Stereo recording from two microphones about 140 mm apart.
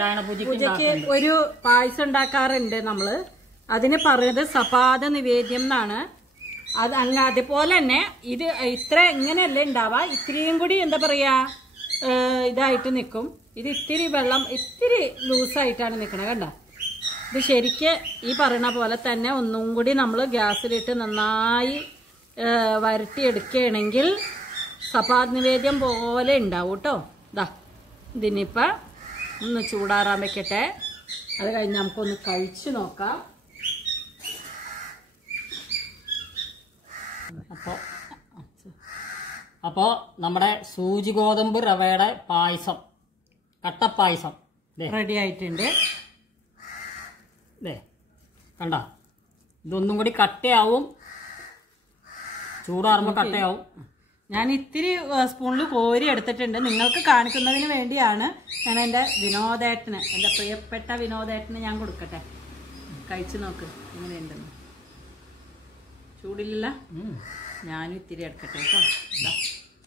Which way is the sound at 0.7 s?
20° left (ahead or behind).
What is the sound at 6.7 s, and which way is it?
A woman's voice, 20° left (ahead or behind).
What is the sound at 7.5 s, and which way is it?
A woman's voice, centre (ahead or behind).